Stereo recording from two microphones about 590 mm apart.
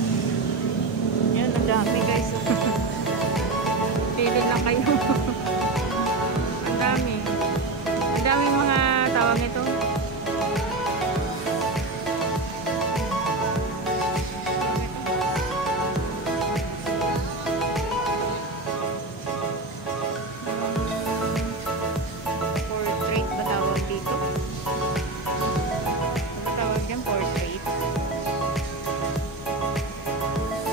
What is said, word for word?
Yan, ang dami guys. Pili lang kayo. Ang dami. Ang daming mga tawag ito.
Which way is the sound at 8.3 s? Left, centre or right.
Left.